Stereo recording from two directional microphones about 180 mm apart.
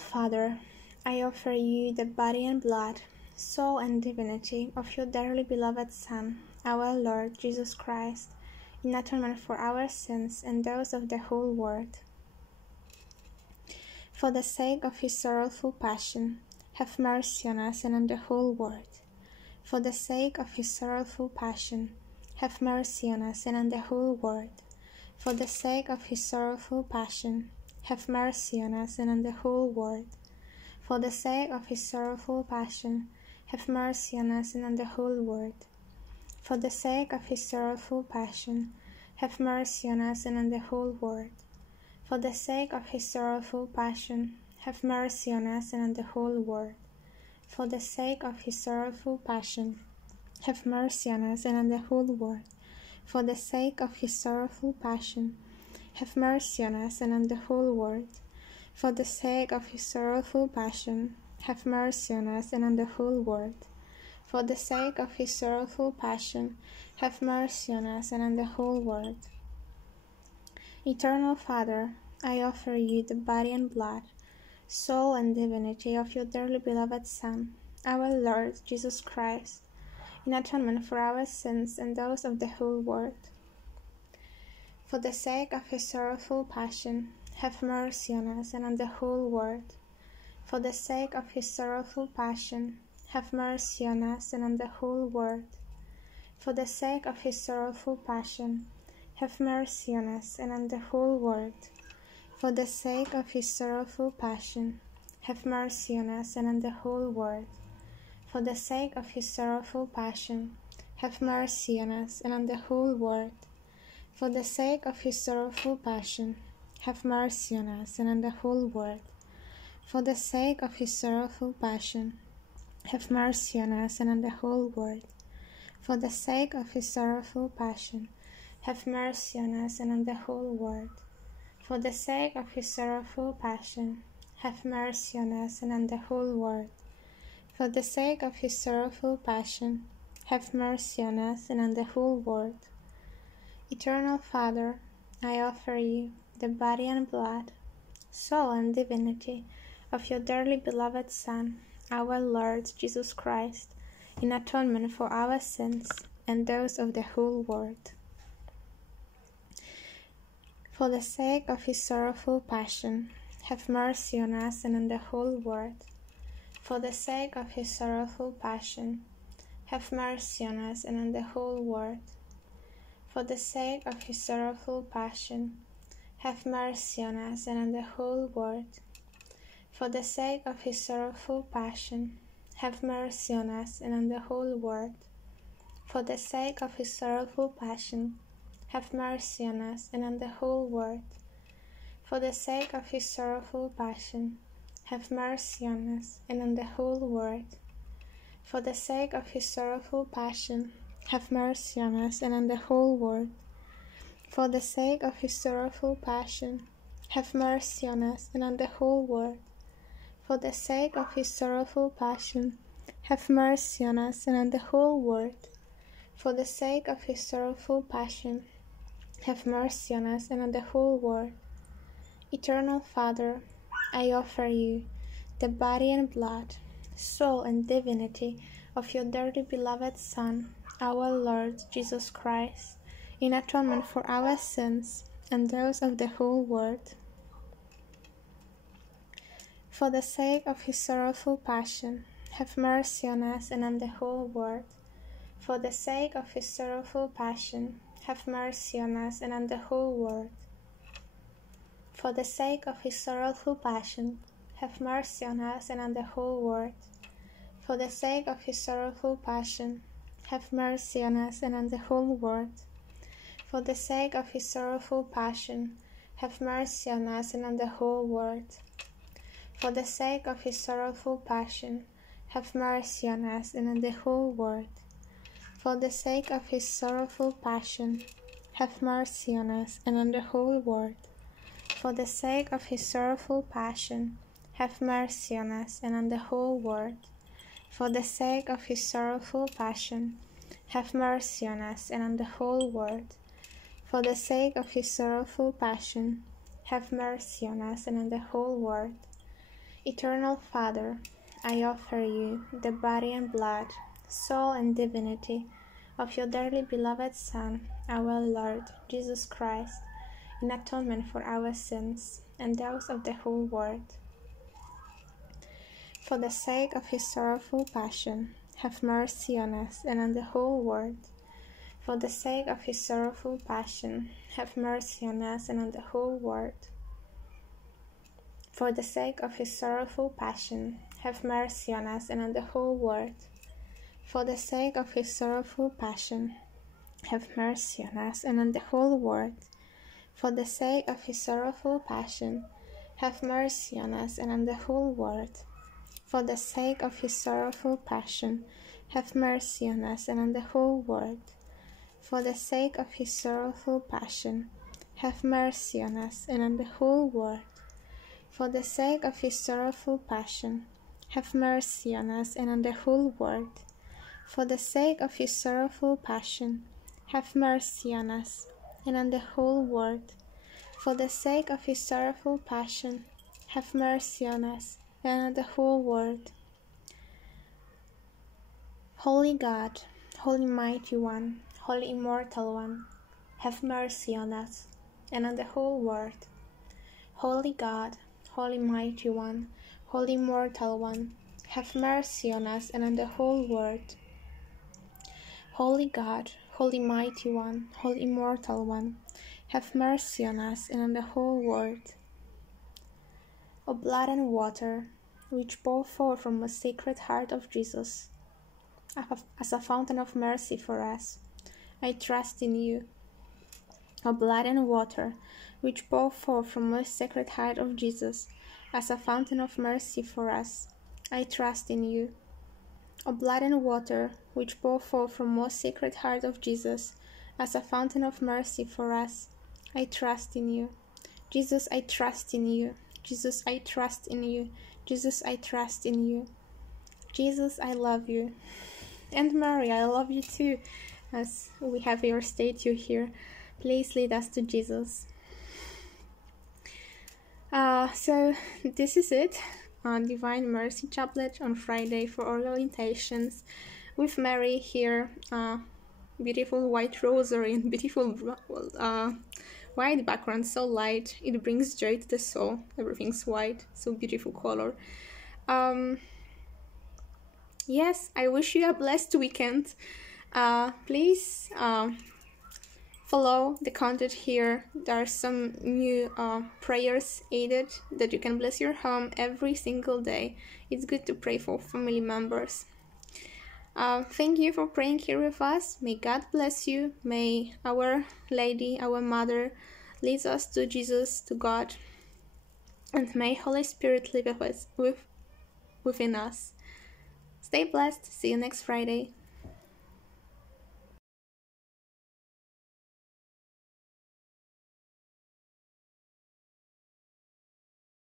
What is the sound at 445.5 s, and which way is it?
Sniff, 5° left (ahead or behind).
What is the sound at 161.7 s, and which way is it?
Speech, 15° left (ahead or behind).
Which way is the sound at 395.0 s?
25° left (ahead or behind).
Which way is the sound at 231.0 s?
10° left (ahead or behind).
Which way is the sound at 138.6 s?
25° left (ahead or behind).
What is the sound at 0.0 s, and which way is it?
A woman's voice, 15° left (ahead or behind).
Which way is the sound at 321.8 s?
15° left (ahead or behind).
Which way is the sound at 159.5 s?
20° left (ahead or behind).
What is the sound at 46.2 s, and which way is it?
Speech, 15° left (ahead or behind).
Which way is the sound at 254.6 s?
15° left (ahead or behind).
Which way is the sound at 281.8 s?
15° left (ahead or behind).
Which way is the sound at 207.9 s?
20° left (ahead or behind).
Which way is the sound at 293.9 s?
20° left (ahead or behind).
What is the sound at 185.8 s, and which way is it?
Speech, 10° left (ahead or behind).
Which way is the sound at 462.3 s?
5° left (ahead or behind).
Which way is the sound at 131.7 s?
15° left (ahead or behind).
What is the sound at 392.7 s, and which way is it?
Speech, 25° left (ahead or behind).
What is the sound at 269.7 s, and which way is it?
Speech, 15° left (ahead or behind).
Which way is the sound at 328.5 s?
15° left (ahead or behind).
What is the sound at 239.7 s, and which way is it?
A woman's voice, 20° left (ahead or behind).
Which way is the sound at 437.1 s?
20° left (ahead or behind).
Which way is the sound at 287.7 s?
10° left (ahead or behind).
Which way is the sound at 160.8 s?
20° left (ahead or behind).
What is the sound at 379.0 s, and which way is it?
A woman's voice, 20° left (ahead or behind).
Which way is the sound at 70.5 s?
20° left (ahead or behind).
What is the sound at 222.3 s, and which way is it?
Speech, 20° left (ahead or behind).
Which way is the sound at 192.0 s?
10° left (ahead or behind).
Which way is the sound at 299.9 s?
15° left (ahead or behind).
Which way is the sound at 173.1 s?
10° left (ahead or behind).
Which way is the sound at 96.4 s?
15° left (ahead or behind).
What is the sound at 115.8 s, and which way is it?
Speech, 25° left (ahead or behind).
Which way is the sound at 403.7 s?
20° left (ahead or behind).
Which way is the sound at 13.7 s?
25° left (ahead or behind).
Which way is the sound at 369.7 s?
30° left (ahead or behind).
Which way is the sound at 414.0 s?
25° left (ahead or behind).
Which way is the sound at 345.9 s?
20° left (ahead or behind).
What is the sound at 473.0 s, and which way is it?
Speech, 5° left (ahead or behind).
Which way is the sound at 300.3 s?
15° left (ahead or behind).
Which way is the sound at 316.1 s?
20° left (ahead or behind).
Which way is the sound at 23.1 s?
20° left (ahead or behind).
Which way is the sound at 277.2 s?
20° left (ahead or behind).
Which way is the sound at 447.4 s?
10° left (ahead or behind).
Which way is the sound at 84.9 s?
20° left (ahead or behind).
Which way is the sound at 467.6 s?
5° left (ahead or behind).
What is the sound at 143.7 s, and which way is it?
Speech, 20° left (ahead or behind).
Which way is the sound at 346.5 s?
20° left (ahead or behind).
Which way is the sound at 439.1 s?
10° left (ahead or behind).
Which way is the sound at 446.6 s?
5° left (ahead or behind).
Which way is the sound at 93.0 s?
15° left (ahead or behind).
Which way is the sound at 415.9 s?
25° left (ahead or behind).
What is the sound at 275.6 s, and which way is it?
A woman's voice, 20° left (ahead or behind).